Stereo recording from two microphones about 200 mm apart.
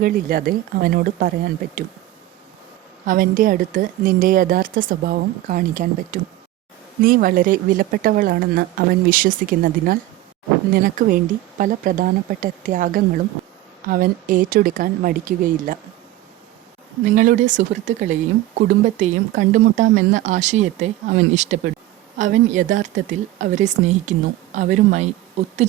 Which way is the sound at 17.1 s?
45° right (ahead or behind).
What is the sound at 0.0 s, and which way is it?
A woman's voice, 45° right (ahead or behind).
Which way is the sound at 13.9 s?
45° right (ahead or behind).